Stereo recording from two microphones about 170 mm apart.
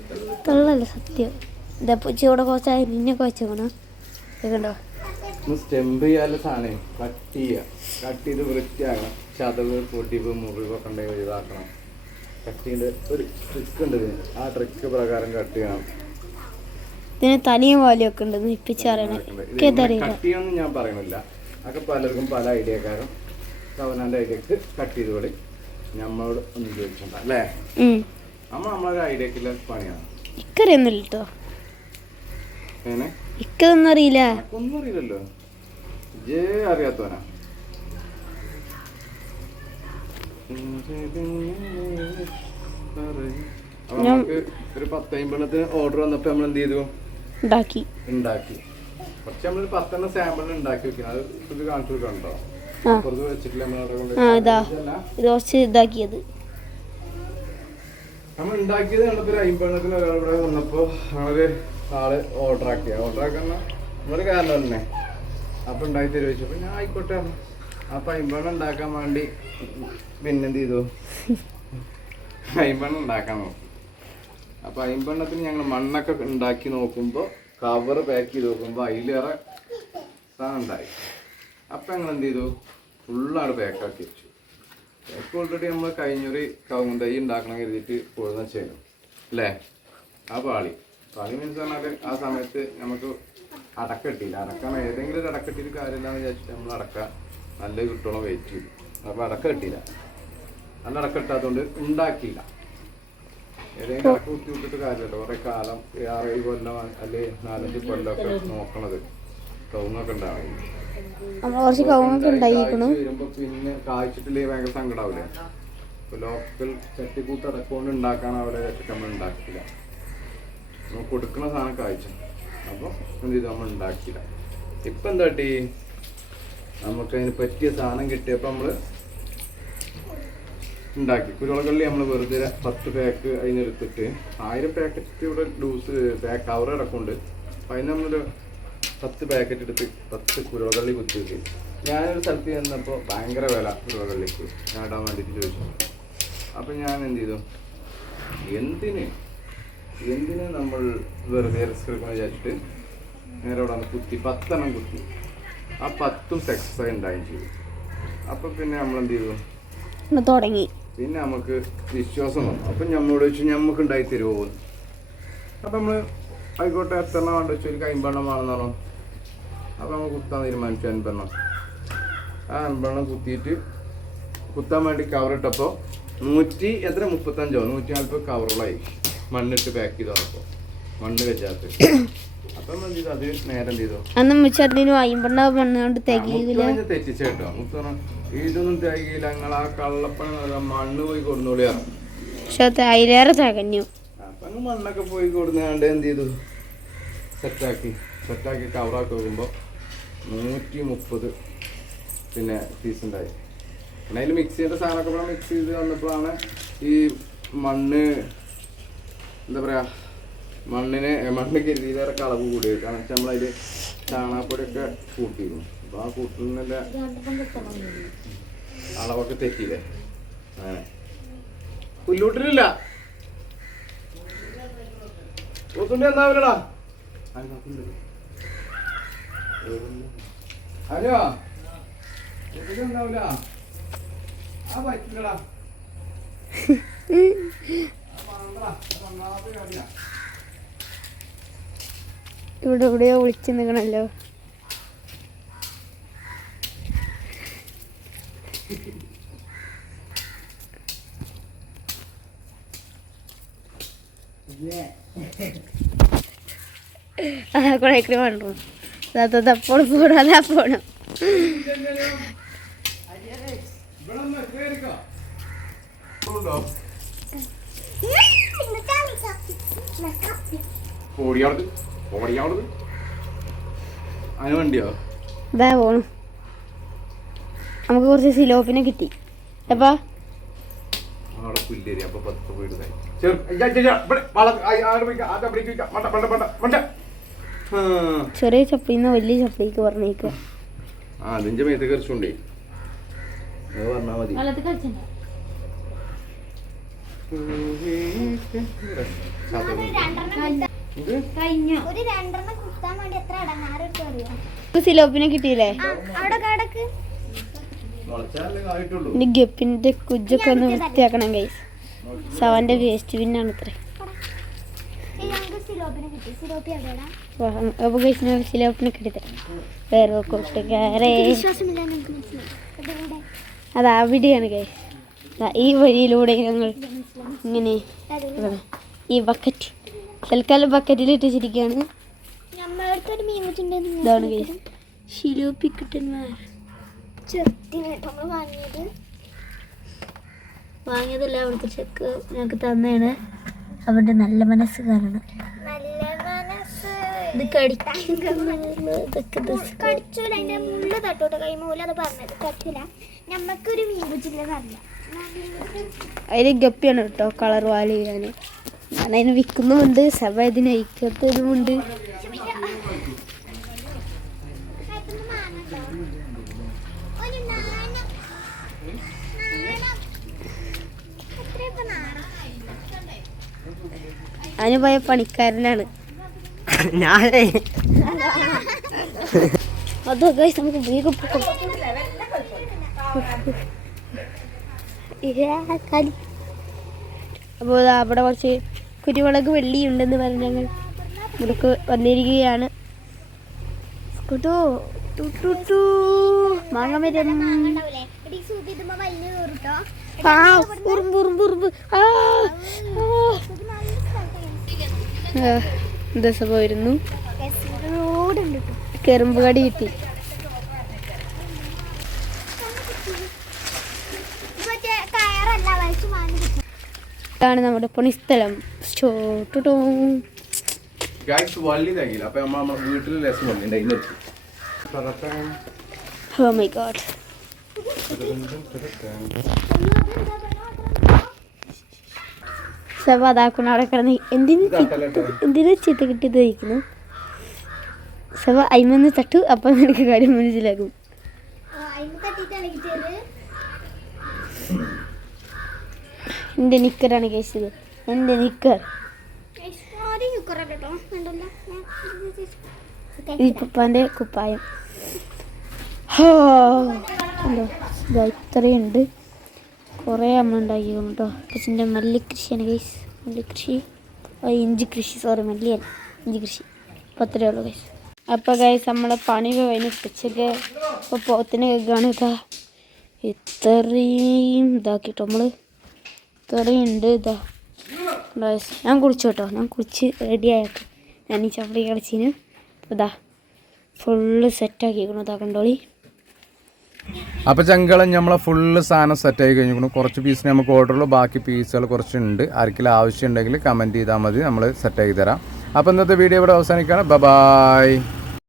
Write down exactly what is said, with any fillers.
തള്ളല്ല സത്യം. ഇതാ ഇവിടെ കുറച്ച് അരിഞ്ഞൊക്കെ വെച്ചേക്കണോ കണ്ടോ. സ്റ്റെമ്പ് ചെയ്യാനുള്ള സാധനം കട്ട് ചെയ്യുക, കട്ട് ചെയ്ത് വൃത്തിയാക്കണം. ചതവ് പൊട്ടിപ്പ് മുറിവൊക്കെ ഉണ്ടെങ്കിൽ ഒഴിവാക്കണം. കട്ട് ചെയ്ത് ഒരു ട്രിക്ക് ഉണ്ട് ഇതിന്, ആ ട്രിക്ക് പ്രകാരം കട്ട് ചെയ്യണം. ഇതിന് തലയും വാലിയൊക്കെ ഉണ്ട് ഇപ്പിച്ചറിയണം. കട്ട് ചെയ്യണമെന്ന് ഞാൻ പറയണില്ല, അതൊക്കെ പലർക്കും പല ഐഡിയക്കാരും അവനാൻ്റെ ഐഡിയക്ക് കട്ട് ചെയ്ത് പോലെ നമ്മളോട് ഒന്നും ചോദിച്ചിട്ടുണ്ട് അല്ലേ. നമ്മൾ നമ്മളൊരു ഐഡിയക്കുള്ള പണിയാണ്. ഇക്കറിയൊന്നുമില്ല കേട്ടോ, ഇക്കൊന്നും അറിയില്ല. ഒന്നും അറിയില്ലല്ലോ, ജേ അറിയാത്തവനാ. നമുക്ക് ഒരു പത്തമ്പണ്ണത്തിന് ഓർഡർ വന്നപ്പോ നമ്മൾ എന്ത് ചെയ്തു, ഉണ്ടാക്കി ഉണ്ടാക്കി പക്ഷെ നമ്മളൊരു പത്തെണ്ണം സാമ്പിളിന് ഉണ്ടാക്കി വെക്കണം. അത് ഇത് കാണിച്ചു കൊടുക്കണ്ടോ, പുറത്ത് വെച്ചിട്ടില്ല കുറച്ച് ഇതാക്കിയത്. നമ്മൾ ഉണ്ടാക്കിയത് കണ്ടപ്പോ ഒരു അമ്പെണ്ണത്തിന് ഒരാൾ ഇവിടെ വന്നപ്പോ നമ്മളൊരു ആള് ഓർഡർ ആക്കിയ ഓർഡർ ആക്കുന്ന നമ്മളൊരു കാരണം തന്നെ. അപ്പൊ ഉണ്ടാക്കി തരുമോ ചോദിച്ചപ്പോ ഞാൻ ആയിക്കോട്ടെ. അപ്പൊ അമ്പെണ്ണം ഉണ്ടാക്കാൻ വേണ്ടി പിന്നെന്ത് ചെയ്തു, അമ്പെണ്ണം ഉണ്ടാക്കാൻ നോക്കി. അപ്പൊ അമ്പെണ്ണത്തിന് ഞങ്ങൾ മണ്ണൊക്കെ ഉണ്ടാക്കി നോക്കുമ്പോ കവറ് പാക്ക് ചെയ്ത് നോക്കുമ്പോ അതിലേറെ സാധനം ഉണ്ടായി. അപ്പൊ ഞങ്ങൾ എന്ത് ചെയ്തു, ഫുള്ളാണ് പാക്കാക്കി വെച്ചു. പാക്ക് ഓൾറെഡി നമ്മൾ കഴിഞ്ഞൊരു കവുങ്ങ് തൈ ഉണ്ടാക്കണം കരുതിയിട്ട് കൊഴുന്ന ചെയ്യണം അല്ലേ. ആ പാളി പാളി മീൻസ് പറഞ്ഞാൽ ആ സമയത്ത് നമുക്ക് അടക്കട്ടിയില്ല. അടക്കാൻ ഏതെങ്കിലും ഒരു അടക്കട്ടിയിട്ട് കാര്യമില്ലാന്ന് വിചാരിച്ചിട്ട് നമ്മൾ അടക്ക നല്ല കിട്ടോളം വെയിറ്റ് ചെയ്തു. അപ്പോൾ അടക്ക കിട്ടിയില്ല, നല്ല അടക്ക കിട്ടാത്തതുകൊണ്ട് ഉണ്ടാക്കിയില്ല. ഏതെങ്കിലും അടക്ക കുത്തി വിട്ടിട്ട് കാര്യമില്ല. കുറേ കാലം ആറേഴ് കൊല്ലം അല്ലെ നാലഞ്ച് കൊല്ലമൊക്കെ നോക്കണത് കവുങ്ങൊക്കെ ഉണ്ടാവും. വരുമ്പോ പിന്നെ കായ്ച്ചിട്ടില്ലേ ഭയങ്കര സങ്കടാവില്ലേ. ഇപ്പൊ ലോക്കൽ ചട്ടിക്കൂട്ട് അടക്കൊണ്ട് ഉണ്ടാക്കാൻ അവിടെ വെച്ചിട്ട് നമ്മൾ ഉണ്ടാക്കില്ല. നമ്മൾ കൊടുക്കുന്ന സാധനം കായ്ച്ചു. അപ്പൊ എന്ത് ചെയ്തു, നമ്മൾ ഉണ്ടാക്കില്ല. ഇപ്പൊ എന്താ ടി നമുക്ക് അതിന് പറ്റിയ സാധനം കിട്ടിയപ്പോ നമ്മള് ഉണ്ടാക്കി. കുരുമുളകളിൽ നമ്മൾ വെറുതെ പത്ത് പാക്ക് അതിനെടുത്തിട്ട് ആയിരം പാക്കറ്റ് ഇവിടെ ലൂസ് പാക്ക് കവർ കിടക്കുന്നുണ്ട്. അപ്പം അതിന് നമ്മളൊരു പത്ത് പാക്കറ്റ് എടുത്ത് പത്ത് കുരുമുളകള്ളി കുത്തി വെച്ച് ഞാനൊരു സ്ഥലത്ത് ചെന്നപ്പോൾ ഭയങ്കര വില കുരുമുളകള്ളിക്ക് ഞാൻ ഇടാൻ വേണ്ടിയിട്ട് ചോദിച്ചു. അപ്പം ഞാൻ എന്ത് ചെയ്തു, എന്തിന് എന്തിന് നമ്മൾ വെറുതെ റിസ്ക് എടുക്കണം വിചാരിച്ചിട്ട് നേരെ അവിടെ വന്ന് കുത്തി പത്തെണ്ണം കുത്തി. ആ പത്തും സക്സസ് ആയി ഉണ്ടായും ചെയ്തു. അപ്പം പിന്നെ നമ്മളെന്ത് ചെയ്തു, തുടങ്ങി. പിന്നെ നമുക്ക് വിശ്വാസം വന്നു. അപ്പം നമ്മളോട് വെച്ച് ഞമ്മക്ക് ഉണ്ടായി തരുമോ. അപ്പം നമ്മൾ ആയിക്കോട്ടെ എത്ര എണ്ണം വേണ്ട വെച്ചാൽ ഒരു കൈമ്പെണ്ണം വേണമെന്നാണോ. അപ്പം നമ്മൾ കുത്താൻ തീരുമാനിച്ചു അൻപെണ്ണം. ആ അൻപെണ്ണം കുത്തിയിട്ട് കുത്താൻ വേണ്ടി കവറിട്ടപ്പോൾ നൂറ്റി എത്ര മുപ്പത്തഞ്ചോ നൂറ്റി നാൽപ്പത് കവറുകളായി മണ്ണിട്ട് പാക്ക് ചെയ്ത് വന്നപ്പോൾ മണ്ണ് വെച്ചാത്ത്. അപ്പം എന്ത് ചെയ്തു, അത് നേരം ചെയ്തു തെറ്റിച്ച കേട്ടോ. മുത്ത് പറഞ്ഞാൽ ഇതൊന്നും തേകിയില്ല, ഞങ്ങൾ ആ കള്ളപ്പണ മണ്ണ് പോയി കൊടുന്നോളിയാണ്. അപ്പം മണ്ണൊക്കെ പോയി കൊടുന്നാണ്ട് എന്ത് ചെയ്തു, സെറ്റാക്കി സെറ്റാക്കി കവറാക്കി നോക്കുമ്പോൾ നൂറ്റി മുപ്പത് പിന്നെ പീസ് ഉണ്ടായി. പിന്നെ അതിൽ മിക്സ് ചെയ്ത സാധനമൊക്കെ ഇവിടെ മിക്സ് ചെയ്ത് വന്നപ്പോഴാണ് ഈ മണ്ണ് എന്താ പറയുക മണ്ണിനെ മണ്ണ് കരുതിയിലേറെ അളവ് കൂടിയത്. കാരണം വെച്ചാൽ നമ്മളതിൽ ചാണകപ്പൊടിയൊക്കെ കൂട്ടിയിരുന്നു. അപ്പോൾ ആ കൂട്ടുന്നതിൻ്റെ അളവൊക്കെ തെറ്റിയില്ലേ. അങ്ങനെ പുല്ലൂട്ടിലില്ല ഒത്തുണ്ടി എന്താവില്ലടാ. ഹലോ ഒത്തുണ്ടി എന്താവില്ല ആ പറ്റില്ലടാ. ഇവിടെ എവിടെയോ വിളിച്ചു നിൽക്കണല്ലോ. అలా కూడా ఇక్కడ పడుకో దాంతో తప్పుడు పూరా తప్పడు ഇതാ പോണു നമുക്ക് കുറച്ച് സിലോപ്പിനെ കിട്ടി അപ്പാ ചെറിയ ചപ്പിന്ന് വലിയ ചപ്പിലേക്ക് പറഞ്ഞേക്ക അതിന്റെ മേത്ത് കറിച്ചുണ്ടേ പറഞ്ഞാ മതി സിലോപ്പിനെ കിട്ടിയില്ലേ ഗപ്പിന്റെ കുജൊക്കെ ഒന്ന് വൃത്തിയാക്കണം ഗൈസ് സവന്റെ വേസ്റ്റ് പിന്നാണ് ഇത്ര സിലോപ്പിനെ കിട്ടിത്തരാം വേറെ കൂട്ടുകാരെ അത് അവിടെയാണ് ഗൈസ് ഈ വഴിയിലൂടെ ഞങ്ങൾ ഇങ്ങനെ ഈ ബക്കറ്റ് തൽക്കാലം ബക്കറ്റിൽ ഇട്ടിരിക്കുകയാണ് ഇതാണ് ഗൈസ് സിലോപ്പി കിട്ടന്മാർ വാങ്ങിയത് വാങ്ങിയതല്ല അവിടുത്തെ ചെക്ക് ഞങ്ങൾക്ക് തന്നെയാണ് അവരുടെ നല്ല മനസ്സ് കാരണം ഇത് കടിച്ചില്ല മുള്ള തട്ടോട്ടെ കൈമൂല അത് പറഞ്ഞത് കടിച്ചില്ല ഞമ്മക്കൊരു മീൻകുച്ചില്ലെന്നറിയാം അതിന് ഗപ്പിയാണ് കേട്ടോ കളർ വാല് ചെയ്യാൻ ഞാൻ അതിന് വിൽക്കുന്നുമുണ്ട് സഭ ഇതിന് അയക്കാത്തതുമുണ്ട് അതിന് പോയ പണിക്കാരനാണ് ഞാനേ അതൊക്കെ നമുക്ക് വേഗം അപ്പോൾ അവിടെ കുറച്ച് കുരുമുളക് വെള്ളിയുണ്ടെന്ന് പറഞ്ഞ് ഞങ്ങൾ ഇവിടേക്ക് വന്നിരിക്കുകയാണ് കേട്ടോ മാങ്ങ മരം ആ ഉറുമ്പ് ഉറുമ്പ് ഉറുമ്പ് ആ ദിവസം പോയിരുന്നു കെറുമ്പ് കടി കിട്ടി ഇതാണ് നമ്മുടെ പണിസ്ഥലം Oh my God. സഭ അതാക്കണം അവിടെ കിടന്ന് എന്തിന് എന്തിനാ ചീത്ത കിട്ടിയത് കഴിക്കുന്നു സഭ അയിമന്ന് തട്ടു അപ്പം നിനക്ക് കാര്യം മനസ്സിലാകും എൻ്റെ നിക്കറാണ് കഴിച്ചത് എൻ്റെ നിക്കർ ഈ പപ്പാൻ്റെ കുപ്പായം ഉണ്ടോ ഇതാ ഇത്രയുണ്ട് കുറേ അമ്മ ഉണ്ടാക്കിയിരുന്നു കേട്ടോ അച്ഛൻ്റെ മല്ലിക്കൃഷിയാണ് ഗൈസ് മല്ലിക്കൃഷി ഇഞ്ചി കൃഷി സോറി മല്ലിയല്ല ഇഞ്ചി കൃഷി അപ്പോൾ അത്രയേ ഉള്ളൂ ഗൈസ് അപ്പോൾ ഗൈസ് നമ്മളെ പണിയൊക്കെ കഴിഞ്ഞ് ഉച്ചയ്ക്ക് ഇപ്പോൾ പോത്തിനെ കേൾക്കുകയാണ് ഇതാ ഇത്രയും ഇതാക്കിട്ടോ നമ്മൾ ഇത്രയുണ്ട് ഇതാ ഗൈസ് ഞാൻ കുളിച്ചു കേട്ടോ ഞാൻ കുളിച്ച് റെഡിയായിട്ട് ഞാൻ ഈ ചപ്പടി കളിച്ചിന് ഇതാ ഫുള്ള് സെറ്റാക്കിക്കണം ഇതാ കണ്ടോളി അപ്പോൾ ചങ്കളൻ നമ്മളെ ഫുള്ള് സാധനം സെറ്റായി കഴിഞ്ഞു കുറച്ച് പീസിന് നമുക്ക് ഓർഡറുള്ളൂ ബാക്കി പീസുകൾ കുറച്ചുണ്ട് ആർക്കെങ്കിലും ആവശ്യം ഉണ്ടെങ്കിൽ കമൻറ്റ് ചെയ്താൽ മതി നമ്മൾ സെറ്റാക്കി തരാം അപ്പോൾ ഇന്നത്തെ വീഡിയോ ഇവിടെ അവസാനിക്കുകയാണ് ബൈ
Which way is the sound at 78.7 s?
Centre (ahead or behind).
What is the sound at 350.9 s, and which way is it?
Speech, 5° left (ahead or behind).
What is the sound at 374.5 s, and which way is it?
A woman's voice, 10° right (ahead or behind).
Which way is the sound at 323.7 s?
10° right (ahead or behind).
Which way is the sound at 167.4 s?
15° left (ahead or behind).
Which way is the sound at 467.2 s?
Centre (ahead or behind).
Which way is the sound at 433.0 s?
20° right (ahead or behind).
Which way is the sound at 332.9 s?
35° left (ahead or behind).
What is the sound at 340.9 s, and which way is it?
Speech, 5° left (ahead or behind).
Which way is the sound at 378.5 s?
65° left (ahead or behind).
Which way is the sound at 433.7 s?
10° left (ahead or behind).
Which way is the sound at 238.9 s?
65° right (ahead or behind).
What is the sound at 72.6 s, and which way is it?
Speech, 5° left (ahead or behind).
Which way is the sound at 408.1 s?
20° right (ahead or behind).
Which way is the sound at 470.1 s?
10° left (ahead or behind).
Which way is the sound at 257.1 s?
5° right (ahead or behind).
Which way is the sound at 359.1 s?
40° right (ahead or behind).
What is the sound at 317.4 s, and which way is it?
Speech, 10° right (ahead or behind).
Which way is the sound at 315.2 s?
Centre (ahead or behind).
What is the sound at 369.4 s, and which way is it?
Music, 55° right (ahead or behind).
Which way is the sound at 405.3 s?
15° right (ahead or behind).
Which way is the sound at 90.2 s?
Centre (ahead or behind).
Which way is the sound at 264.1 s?
65° left (ahead or behind).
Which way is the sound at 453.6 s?
15° right (ahead or behind).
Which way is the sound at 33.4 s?
Centre (ahead or behind).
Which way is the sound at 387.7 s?
15° right (ahead or behind).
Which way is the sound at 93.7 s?
5° left (ahead or behind).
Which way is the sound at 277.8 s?
15° right (ahead or behind).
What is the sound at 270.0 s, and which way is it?
Speech, 30° left (ahead or behind).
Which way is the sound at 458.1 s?
20° right (ahead or behind).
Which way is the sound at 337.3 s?
20° left (ahead or behind).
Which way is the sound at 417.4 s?
10° right (ahead or behind).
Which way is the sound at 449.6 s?
45° right (ahead or behind).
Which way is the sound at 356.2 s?
15° right (ahead or behind).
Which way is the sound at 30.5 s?
5° right (ahead or behind).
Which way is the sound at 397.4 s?
30° right (ahead or behind).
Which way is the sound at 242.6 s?
15° right (ahead or behind).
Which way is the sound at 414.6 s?
5° left (ahead or behind).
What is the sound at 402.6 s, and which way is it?
Speech, 25° left (ahead or behind).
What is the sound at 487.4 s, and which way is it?
Speech, 25° right (ahead or behind).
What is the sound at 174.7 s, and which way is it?
Speech, 10° right (ahead or behind).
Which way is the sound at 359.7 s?
20° right (ahead or behind).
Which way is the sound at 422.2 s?
5° left (ahead or behind).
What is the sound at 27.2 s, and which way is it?
Speech, centre (ahead or behind).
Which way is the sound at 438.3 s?
15° right (ahead or behind).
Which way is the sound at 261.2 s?
10° right (ahead or behind).